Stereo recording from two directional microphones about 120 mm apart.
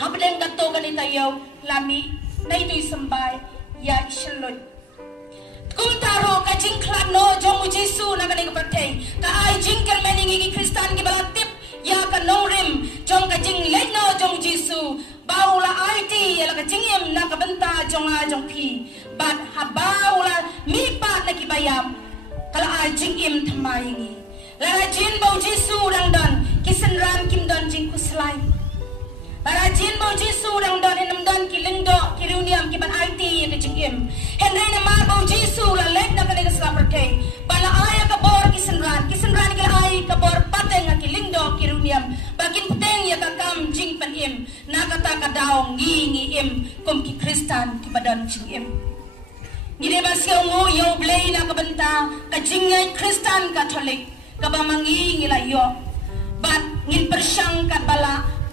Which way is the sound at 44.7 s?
Centre (ahead or behind).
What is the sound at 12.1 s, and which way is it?
A man's voice, centre (ahead or behind).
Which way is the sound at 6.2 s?
40° left (ahead or behind).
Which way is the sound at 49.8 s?
5° left (ahead or behind).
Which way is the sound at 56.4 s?
5° left (ahead or behind).